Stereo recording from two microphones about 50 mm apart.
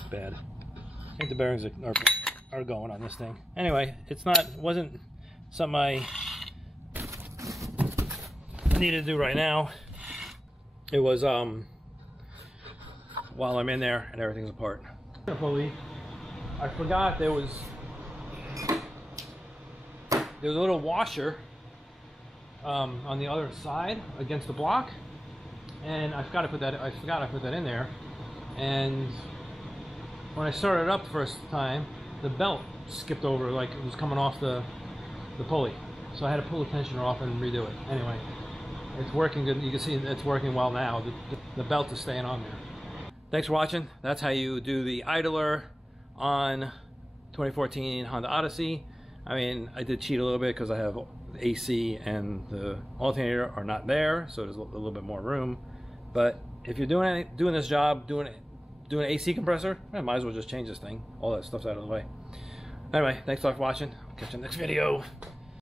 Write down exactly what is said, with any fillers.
It's bad. I think the bearings are, are, are going on this thing. Anyway, it's not, wasn't something I needed to do right now. It was um while I'm in there and everything's apart. I forgot there was there was a little washer um, on the other side against the block, and I forgot to put that. I forgot I put that in there. And when I started it up the first time, the belt skipped over, like it was coming off the the pulley. So I had to pull the tensioner off and redo it. Anyway, it's working good. You can see it's working well now. The, the belt is staying on there. Thanks for watching. That's how you do the idler on twenty fourteen Honda Odyssey. I mean, I did cheat a little bit because I have the A C and the alternator are not there, so there's a little bit more room. But if you're doing any, doing this job, doing doing an A C compressor, I might as well just change this thing. All that stuff's out of the way. Anyway, thanks a lot for watching. I'll catch you in the next video.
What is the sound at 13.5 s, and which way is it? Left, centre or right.
Speech, right.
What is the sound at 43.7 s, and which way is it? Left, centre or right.
Speech, centre.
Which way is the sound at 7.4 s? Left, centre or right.
Right.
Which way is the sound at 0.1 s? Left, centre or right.
Right.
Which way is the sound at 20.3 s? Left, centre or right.
Centre.